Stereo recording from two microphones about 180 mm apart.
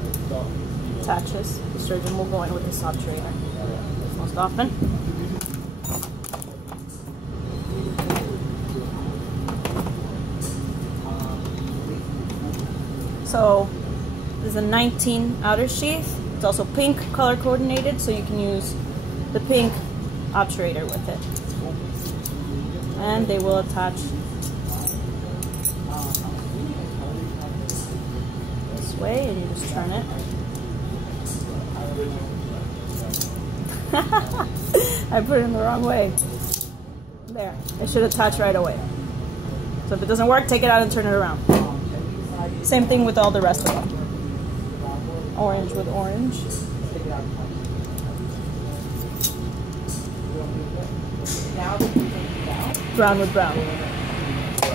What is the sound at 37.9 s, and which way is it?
A woman's voice, 15° left (ahead or behind).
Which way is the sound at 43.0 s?
25° left (ahead or behind).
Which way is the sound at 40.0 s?
10° left (ahead or behind).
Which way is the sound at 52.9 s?
15° left (ahead or behind).